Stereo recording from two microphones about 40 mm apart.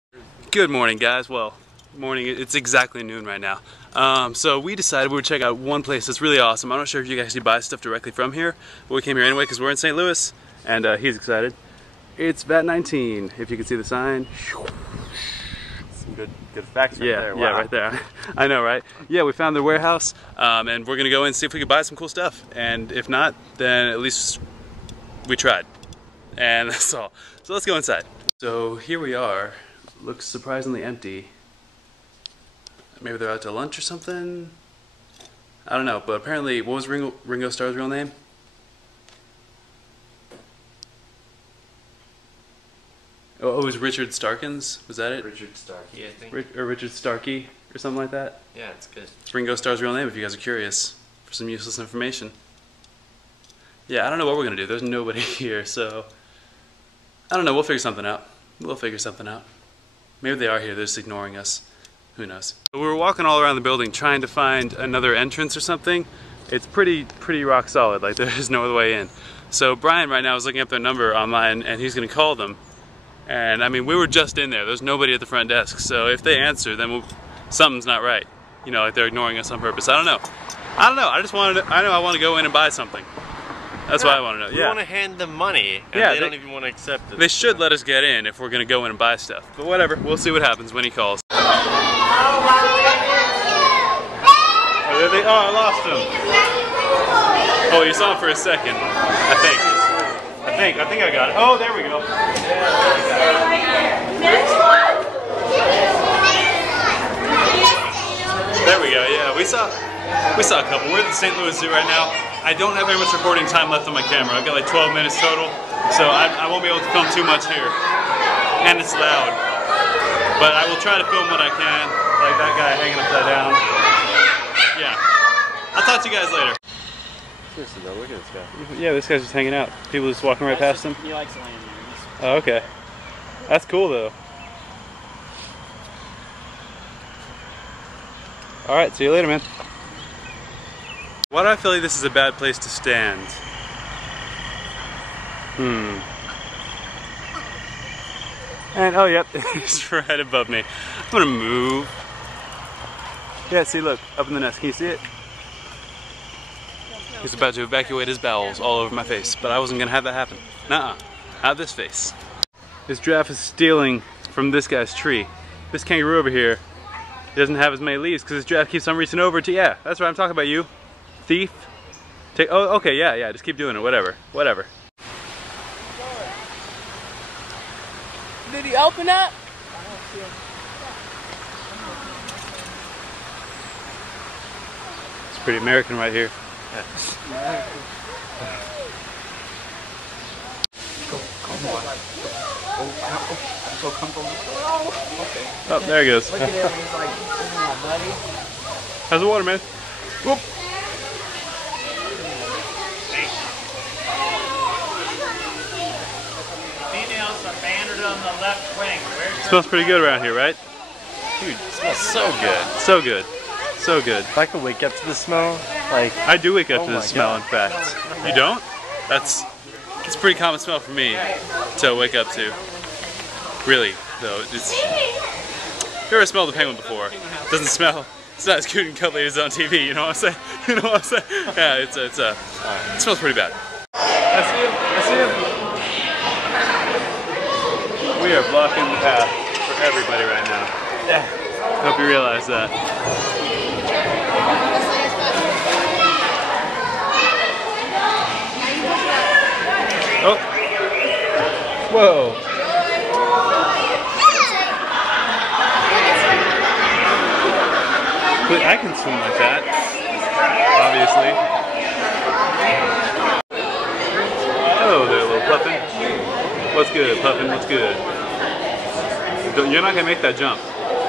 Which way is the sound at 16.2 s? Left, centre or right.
Right.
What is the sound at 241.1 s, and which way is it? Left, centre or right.
Speech, right.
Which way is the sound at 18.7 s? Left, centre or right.
Centre.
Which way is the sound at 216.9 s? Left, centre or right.
Centre.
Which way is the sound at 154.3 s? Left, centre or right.
Right.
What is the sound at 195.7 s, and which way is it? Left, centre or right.
Speech, right.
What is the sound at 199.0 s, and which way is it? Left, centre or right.
Speech, centre.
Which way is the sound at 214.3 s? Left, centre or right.
Left.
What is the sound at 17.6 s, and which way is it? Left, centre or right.
Speech, centre.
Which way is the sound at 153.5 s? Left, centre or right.
Right.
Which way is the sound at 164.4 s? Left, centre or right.
Centre.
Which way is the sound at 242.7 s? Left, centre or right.
Left.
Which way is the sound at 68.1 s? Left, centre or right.
Centre.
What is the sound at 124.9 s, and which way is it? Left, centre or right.
Children playing, centre.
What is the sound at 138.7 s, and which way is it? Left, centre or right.
Speech, right.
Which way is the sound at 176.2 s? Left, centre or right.
Left.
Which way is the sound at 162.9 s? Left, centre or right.
Right.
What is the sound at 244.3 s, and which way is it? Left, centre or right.
Chatter, centre.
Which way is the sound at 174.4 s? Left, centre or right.
Right.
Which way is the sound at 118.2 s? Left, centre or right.
Centre.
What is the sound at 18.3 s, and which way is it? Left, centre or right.
Speech, right.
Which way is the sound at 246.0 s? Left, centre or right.
Right.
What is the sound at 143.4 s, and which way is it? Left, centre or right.
Vehicle, centre.